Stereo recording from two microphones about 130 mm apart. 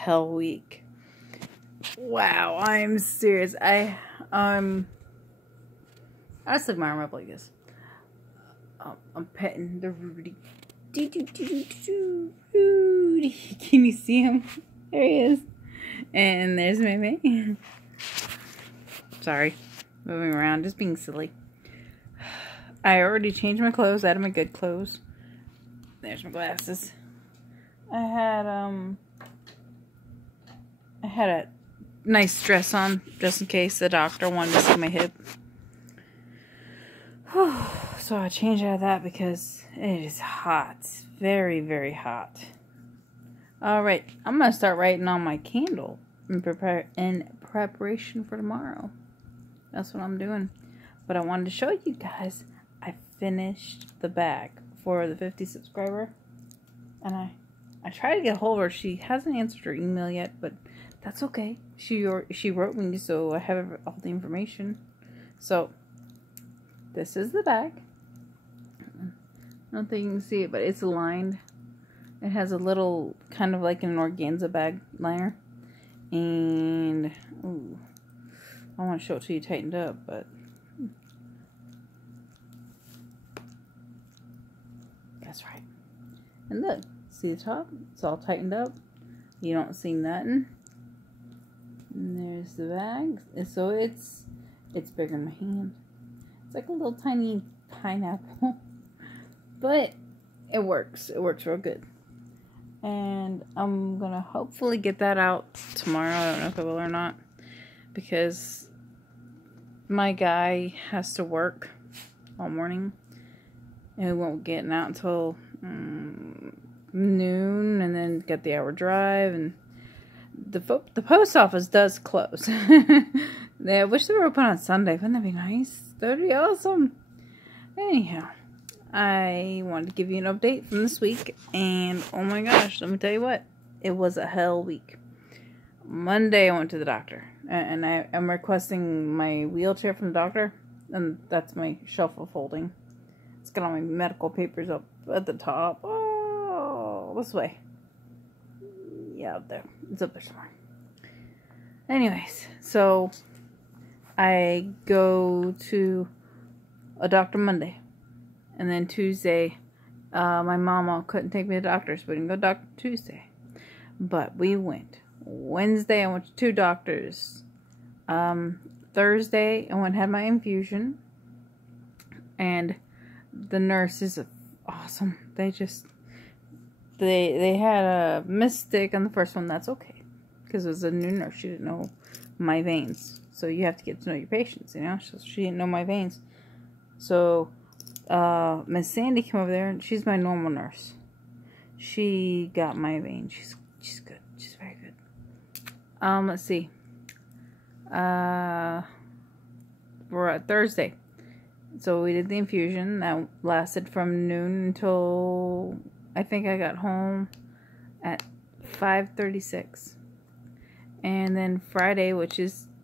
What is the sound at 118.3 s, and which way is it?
Speech, 30° right (ahead or behind).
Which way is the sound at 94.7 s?
35° right (ahead or behind).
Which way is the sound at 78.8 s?
15° right (ahead or behind).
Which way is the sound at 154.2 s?
20° right (ahead or behind).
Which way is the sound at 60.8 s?
25° right (ahead or behind).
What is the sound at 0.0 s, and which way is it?
Speech, centre (ahead or behind).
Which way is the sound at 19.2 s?
15° right (ahead or behind).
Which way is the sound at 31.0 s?
Centre (ahead or behind).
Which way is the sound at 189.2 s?
20° right (ahead or behind).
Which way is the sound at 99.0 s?
40° right (ahead or behind).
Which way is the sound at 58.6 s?
10° right (ahead or behind).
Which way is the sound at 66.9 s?
25° right (ahead or behind).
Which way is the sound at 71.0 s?
25° right (ahead or behind).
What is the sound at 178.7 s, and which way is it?
Speech, 15° right (ahead or behind).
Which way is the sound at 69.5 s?
30° right (ahead or behind).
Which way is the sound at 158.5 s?
10° right (ahead or behind).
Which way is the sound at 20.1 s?
20° right (ahead or behind).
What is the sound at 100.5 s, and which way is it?
A woman's voice, 35° right (ahead or behind).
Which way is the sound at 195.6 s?
10° right (ahead or behind).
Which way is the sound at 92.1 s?
35° right (ahead or behind).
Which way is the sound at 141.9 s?
30° right (ahead or behind).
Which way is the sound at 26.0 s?
15° right (ahead or behind).